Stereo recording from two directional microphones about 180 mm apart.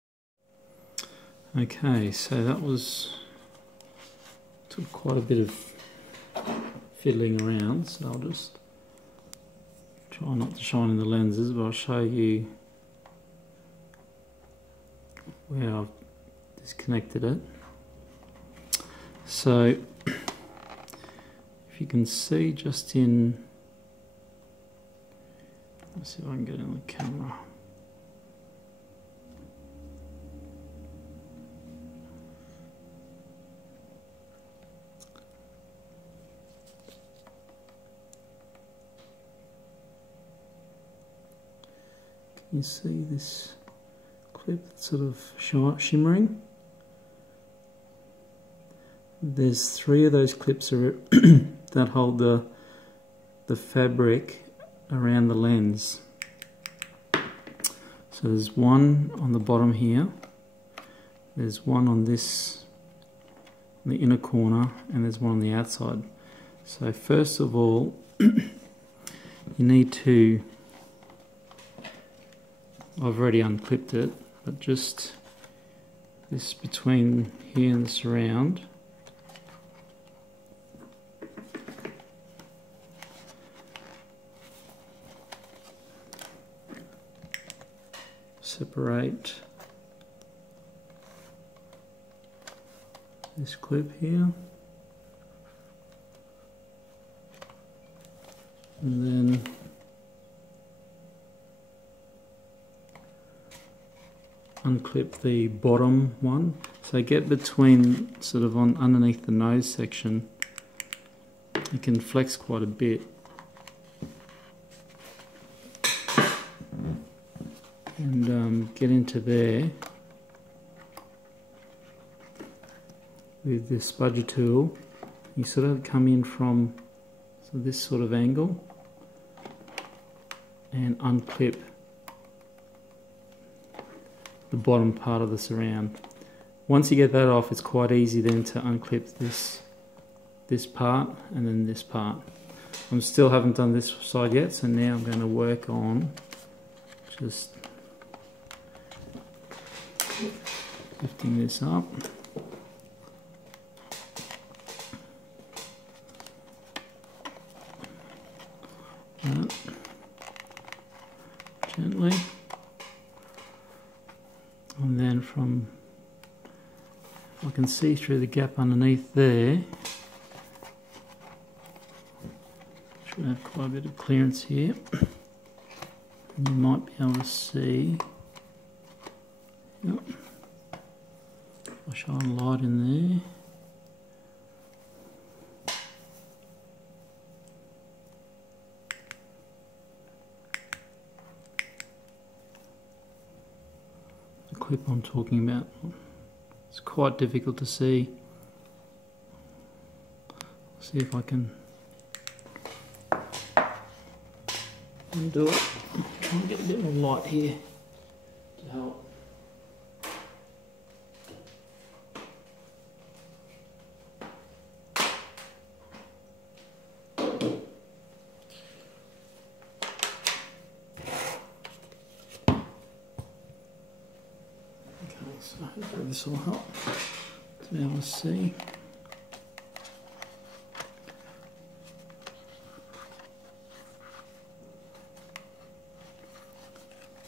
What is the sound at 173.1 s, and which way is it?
Speech, 5° left (ahead or behind).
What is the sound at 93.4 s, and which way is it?
Speech, 5° left (ahead or behind).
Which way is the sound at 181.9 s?
Centre (ahead or behind).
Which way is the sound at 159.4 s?
10° left (ahead or behind).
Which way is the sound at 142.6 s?
10° left (ahead or behind).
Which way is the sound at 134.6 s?
5° left (ahead or behind).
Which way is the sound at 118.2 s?
10° left (ahead or behind).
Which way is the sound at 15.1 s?
15° left (ahead or behind).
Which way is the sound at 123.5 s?
15° left (ahead or behind).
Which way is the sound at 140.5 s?
10° left (ahead or behind).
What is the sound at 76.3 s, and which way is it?
Speech, 5° right (ahead or behind).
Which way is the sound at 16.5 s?
15° left (ahead or behind).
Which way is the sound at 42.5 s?
15° left (ahead or behind).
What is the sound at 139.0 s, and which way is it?
Speech, 15° right (ahead or behind).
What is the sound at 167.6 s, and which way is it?
Speech, 10° left (ahead or behind).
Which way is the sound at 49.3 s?
15° left (ahead or behind).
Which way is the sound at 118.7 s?
5° left (ahead or behind).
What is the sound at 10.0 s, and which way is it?
Speech, 10° left (ahead or behind).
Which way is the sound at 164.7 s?
5° left (ahead or behind).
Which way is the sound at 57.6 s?
15° left (ahead or behind).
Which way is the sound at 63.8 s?
15° left (ahead or behind).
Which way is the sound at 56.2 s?
40° right (ahead or behind).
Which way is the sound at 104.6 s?
15° left (ahead or behind).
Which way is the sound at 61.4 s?
10° left (ahead or behind).